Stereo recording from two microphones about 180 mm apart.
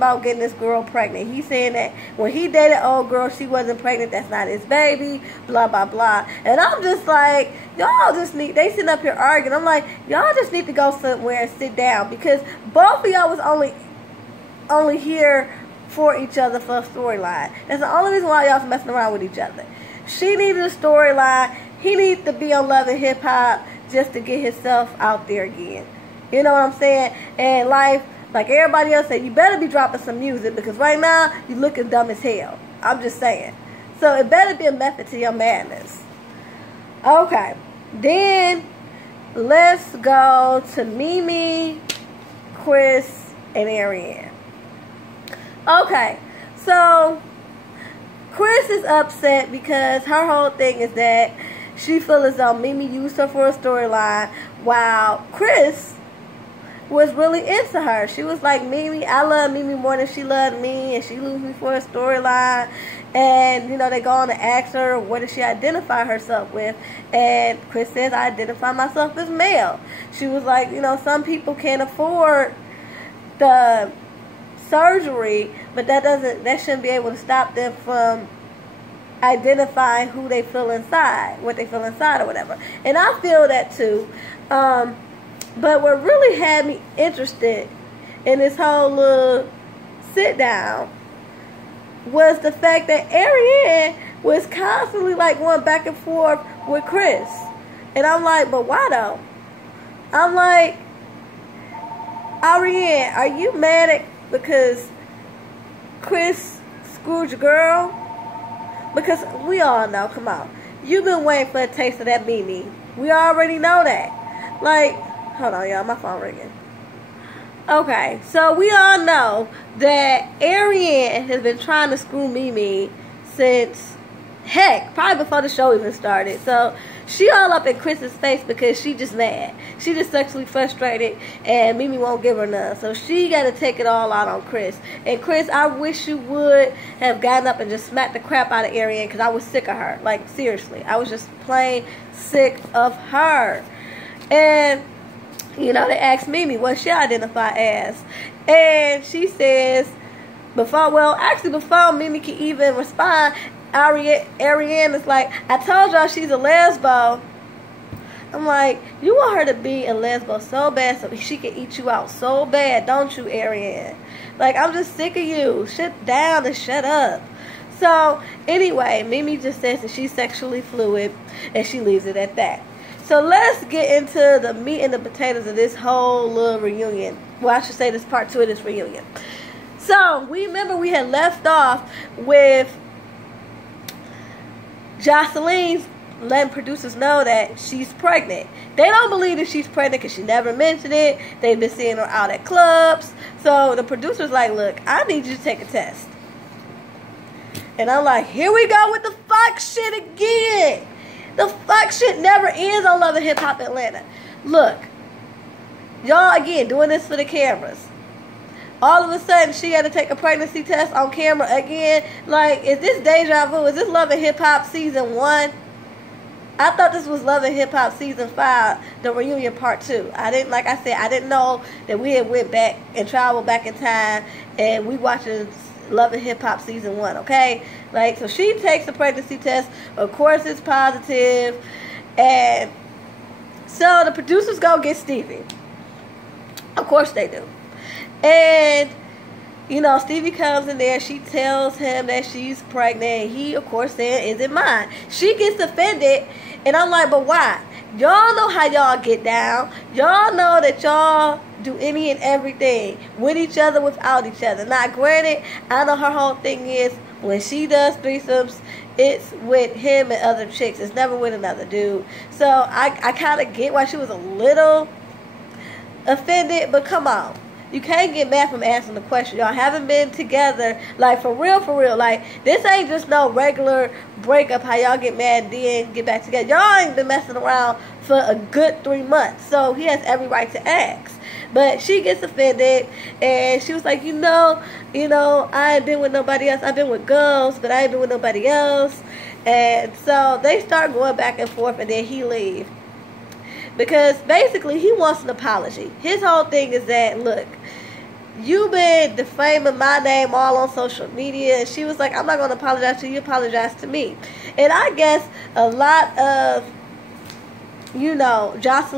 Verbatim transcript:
about getting this girl pregnant. He's saying that when he dated old girl, she wasn't pregnant. That's not his baby. Blah, blah, blah. And I'm just like, y'all just need, they sitting up here arguing. I'm like, y'all just need to go somewhere and sit down. Because both of y'all was only, only here for each other for a storyline. That's the only reason why y'all's messing around with each other. She needed a storyline. He needs to be on Love and Hip Hop just to get himself out there again. You know what I'm saying? And life, like everybody else said, you better be dropping some music because right now, you looking dumb as hell. I'm just saying. So it better be a method to your madness. Okay. Then, let's go to Mimi, Chris, and Ariane. Okay. So, Chris is upset because her whole thing is that she feels as though Mimi used her for a storyline while Chris was really into her. She was like, Mimi, I love Mimi more than she loved me, and she used me for a storyline. And, you know, they go on to ask her, what does she identify herself with? And Chris says, I identify myself as male. She was like, you know, some people can't afford the surgery, but that doesn't, that shouldn't be able to stop them from identifying who they feel inside, what they feel inside or whatever. And I feel that too. Um, but what really had me interested in this whole little sit down was the fact that Ariane was constantly like going back and forth with Chris. And I'm like, but why though? I'm like, Ariane, are you mad at because Chris screwed your girl? Because we all know, come on, you've been waiting for a taste of that Mimi. We already know that. Like, hold on, y'all, my phone ringing. Okay, so we all know that Ariane has been trying to screw Mimi since, heck, probably before the show even started. So she all up in Chris's face because she just mad. She just sexually frustrated and Mimi won't give her none. So she got to take it all out on Chris. And Chris, I wish you would have gotten up and just smacked the crap out of Ariane because I was sick of her. Like, seriously. I was just plain sick of her. And, you know, they asked Mimi what she identified as. And she says, before, well, actually before Mimi can even respond, Ariane, Ariane is like, I told y'all she's a lesbo. I'm like, you want her to be in Lesbo so bad so she can eat you out so bad, don't you, Ariane? Like, I'm just sick of you. Shut down and shut up. So, anyway, Mimi just says that she's sexually fluid, and she leaves it at that. So, let's get into the meat and the potatoes of this whole little reunion. Well, I should say this part two of this reunion. So, we remember we had left off with Jocelyn letting producers know that she's pregnant. They don't believe that she's pregnant because she never mentioned it. They've been seeing her out at clubs. So the producer's like, look, I need you to take a test. And I'm like, here we go with the fuck shit again. The fuck shit never ends on Love and Hip Hop Atlanta. Look, y'all again doing this for the cameras. All of a sudden, she had to take a pregnancy test on camera again. Like, is this deja vu? Is this Love and Hip Hop season one? I thought this was Love and Hip Hop season five, the reunion part two. I didn't, like I said, I didn't know that we had went back and traveled back in time and we watching Love and Hip Hop season one, okay? Like, so she takes the pregnancy test. Of course, it's positive. And so the producers go get Stevie. Of course they do. And, you know, Stevie comes in there. She tells him that she's pregnant. He, of course, said, is it mine? She gets offended. And I'm like, but why? Y'all know how y'all get down. Y'all know that y'all do any and everything with each other, without each other. Now, granted, I know her whole thing is when she does threesomes, it's with him and other chicks. It's never with another dude. So I, I kind of get why she was a little offended. But come on. You can't get mad from answering the question. Y'all haven't been together, like, for real, for real. Like, this ain't just no regular breakup, how y'all get mad and then get back together. Y'all ain't been messing around for a good three months. So, he has every right to ask. But she gets offended, and she was like, you know, you know, I ain't been with nobody else. I've been with girls, but I ain't been with nobody else. And so, they start going back and forth, and then he leaves. Because basically, he wants an apology. His whole thing is that, look, you've been defaming my name all on social media. And she was like, I'm not going to apologize to you. Apologize to me. And I guess a lot of, you know, Jocelyn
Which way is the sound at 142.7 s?
10° left (ahead or behind).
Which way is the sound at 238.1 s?
5° left (ahead or behind).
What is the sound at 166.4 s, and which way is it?
A woman's voice, 5° left (ahead or behind).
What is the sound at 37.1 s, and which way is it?
A woman's voice, 10° left (ahead or behind).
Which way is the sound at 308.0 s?
Centre (ahead or behind).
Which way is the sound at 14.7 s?
10° left (ahead or behind).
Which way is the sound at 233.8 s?
Centre (ahead or behind).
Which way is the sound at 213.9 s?
Centre (ahead or behind).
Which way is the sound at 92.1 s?
10° left (ahead or behind).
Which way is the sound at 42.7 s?
15° left (ahead or behind).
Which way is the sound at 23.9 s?
10° left (ahead or behind).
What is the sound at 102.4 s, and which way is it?
A woman's voice, 10° left (ahead or behind).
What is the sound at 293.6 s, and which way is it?
A man's voice, 5° left (ahead or behind).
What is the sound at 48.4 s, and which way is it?
A woman's voice, 10° left (ahead or behind).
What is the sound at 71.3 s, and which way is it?
A woman's voice, 15° left (ahead or behind).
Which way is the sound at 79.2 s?
10° left (ahead or behind).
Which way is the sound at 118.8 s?
10° left (ahead or behind).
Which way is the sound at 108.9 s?
10° left (ahead or behind).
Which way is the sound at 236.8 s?
Centre (ahead or behind).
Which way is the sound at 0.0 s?
10° left (ahead or behind).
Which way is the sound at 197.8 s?
5° left (ahead or behind).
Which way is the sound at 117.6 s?
5° left (ahead or behind).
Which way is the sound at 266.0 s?
5° left (ahead or behind).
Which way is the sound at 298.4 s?
Centre (ahead or behind).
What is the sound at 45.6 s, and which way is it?
A woman's voice, 15° left (ahead or behind).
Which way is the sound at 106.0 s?
10° left (ahead or behind).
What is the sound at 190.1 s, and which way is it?
Speech, 5° left (ahead or behind).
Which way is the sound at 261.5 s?
5° left (ahead or behind).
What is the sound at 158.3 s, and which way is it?
A woman's voice, 5° left (ahead or behind).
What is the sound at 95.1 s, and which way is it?
A woman's voice, 10° left (ahead or behind).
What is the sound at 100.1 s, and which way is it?
A woman's voice, 10° left (ahead or behind).